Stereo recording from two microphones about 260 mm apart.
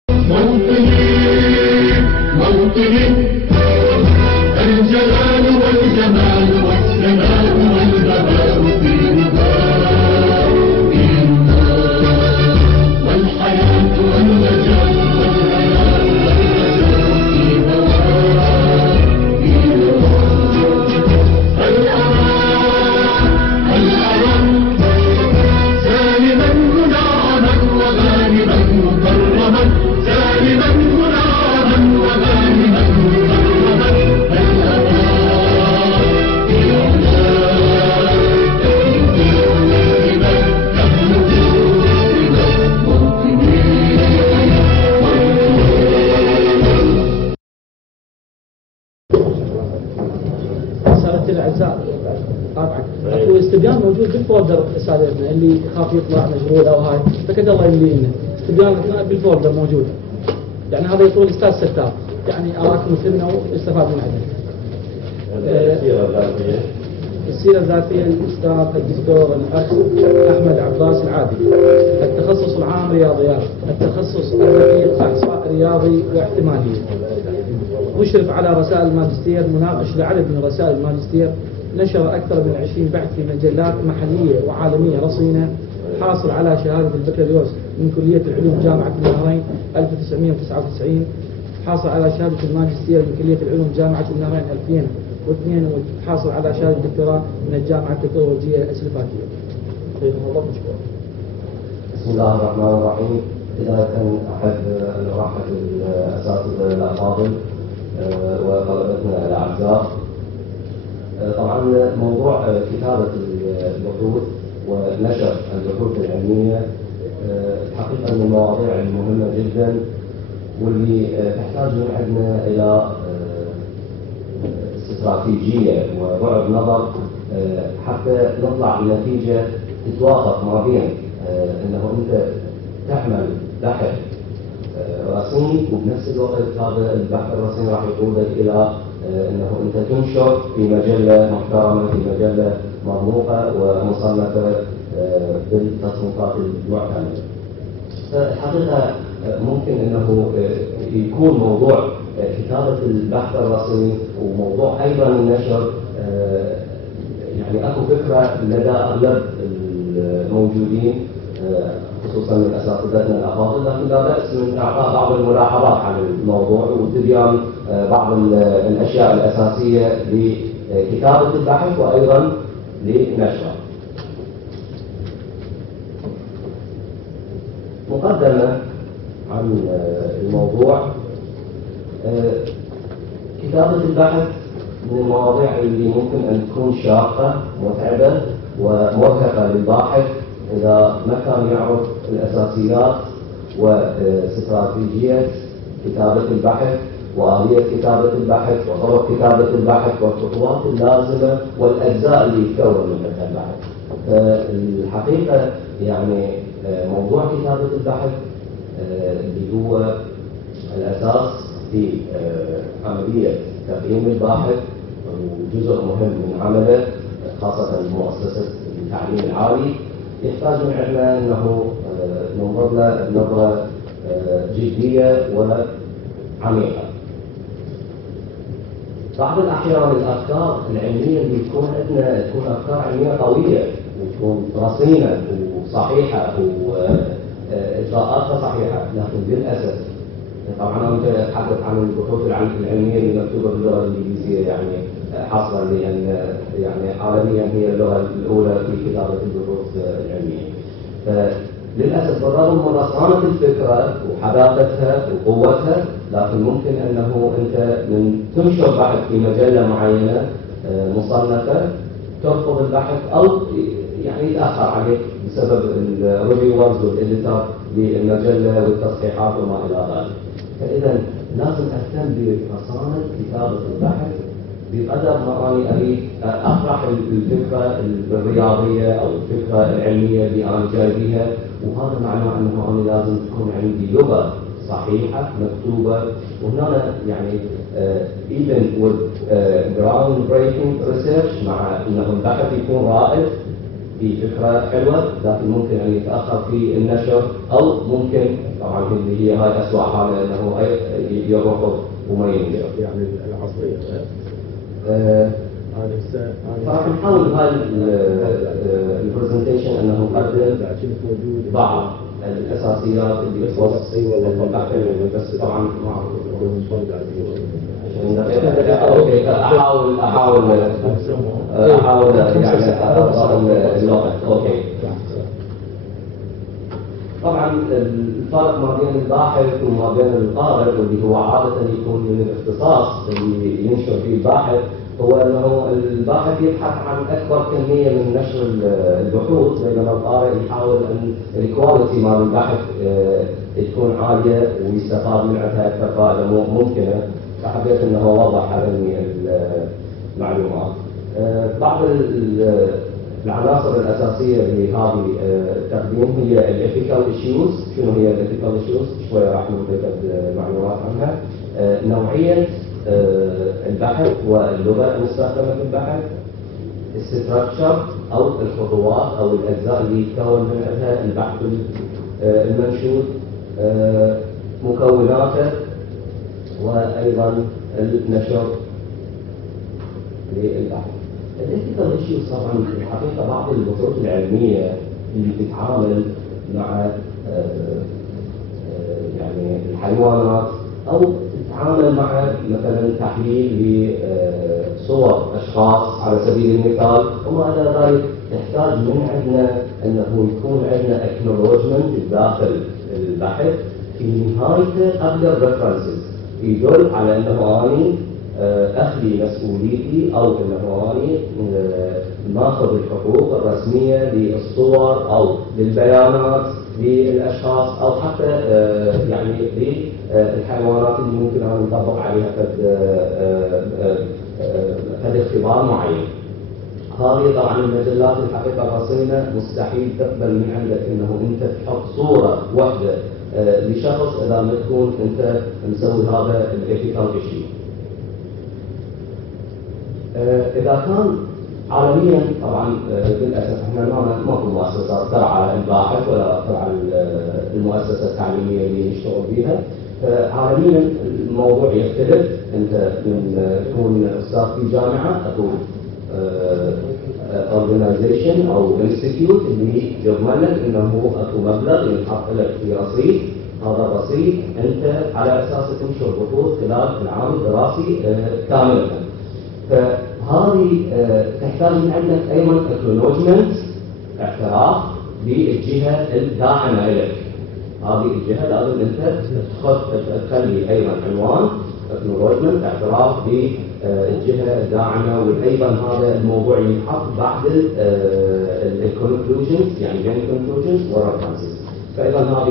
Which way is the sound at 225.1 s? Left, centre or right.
Right.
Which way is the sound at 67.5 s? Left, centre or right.
Right.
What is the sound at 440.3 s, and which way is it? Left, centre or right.
A man's voice, right.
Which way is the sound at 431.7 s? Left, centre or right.
Right.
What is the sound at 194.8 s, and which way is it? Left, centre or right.
A man's voice, right.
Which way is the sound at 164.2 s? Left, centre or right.
Right.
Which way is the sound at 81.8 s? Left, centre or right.
Right.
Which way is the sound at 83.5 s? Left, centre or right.
Right.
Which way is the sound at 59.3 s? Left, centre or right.
Right.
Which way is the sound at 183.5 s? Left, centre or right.
Right.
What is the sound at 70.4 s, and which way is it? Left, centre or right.
A man's voice, right.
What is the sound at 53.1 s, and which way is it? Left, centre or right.
A man's voice, right.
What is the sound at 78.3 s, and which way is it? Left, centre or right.
A man's voice, right.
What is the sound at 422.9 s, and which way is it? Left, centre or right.
Music, right.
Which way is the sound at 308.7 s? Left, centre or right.
Right.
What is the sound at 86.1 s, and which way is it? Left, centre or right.
A man's voice, right.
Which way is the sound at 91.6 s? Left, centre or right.
Right.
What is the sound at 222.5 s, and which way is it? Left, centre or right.
Speech, right.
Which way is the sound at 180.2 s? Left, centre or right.
Right.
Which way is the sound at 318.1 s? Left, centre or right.
Right.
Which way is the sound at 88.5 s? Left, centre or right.
Right.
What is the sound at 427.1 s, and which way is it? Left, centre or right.
A man's voice, right.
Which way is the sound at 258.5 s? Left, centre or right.
Right.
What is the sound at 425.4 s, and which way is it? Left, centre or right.
A man's voice, right.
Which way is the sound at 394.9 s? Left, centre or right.
Right.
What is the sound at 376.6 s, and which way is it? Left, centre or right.
A man's voice, right.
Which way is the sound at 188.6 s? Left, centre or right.
Right.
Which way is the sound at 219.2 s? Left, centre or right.
Right.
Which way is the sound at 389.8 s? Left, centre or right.
Right.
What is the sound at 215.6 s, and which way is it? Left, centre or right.
A man's voice, right.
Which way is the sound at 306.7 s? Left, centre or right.
Right.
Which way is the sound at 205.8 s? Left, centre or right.
Right.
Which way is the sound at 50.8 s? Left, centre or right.
Right.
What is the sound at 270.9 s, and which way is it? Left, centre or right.
A man's voice, right.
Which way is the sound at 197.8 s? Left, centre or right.
Right.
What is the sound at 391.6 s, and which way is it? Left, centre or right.
A man's voice, right.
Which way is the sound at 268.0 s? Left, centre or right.
Right.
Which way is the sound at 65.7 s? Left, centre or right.
Right.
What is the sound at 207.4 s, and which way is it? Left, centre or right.
A man's voice, right.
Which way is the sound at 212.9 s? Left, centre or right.
Right.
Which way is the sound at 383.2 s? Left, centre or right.
Right.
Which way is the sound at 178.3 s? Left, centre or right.
Right.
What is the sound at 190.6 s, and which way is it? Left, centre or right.
A man's voice, right.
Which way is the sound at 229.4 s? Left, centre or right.
Right.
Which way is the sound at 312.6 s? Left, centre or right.
Right.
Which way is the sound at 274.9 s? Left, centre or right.
Right.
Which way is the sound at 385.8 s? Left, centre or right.
Right.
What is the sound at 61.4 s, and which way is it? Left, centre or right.
A man's voice, right.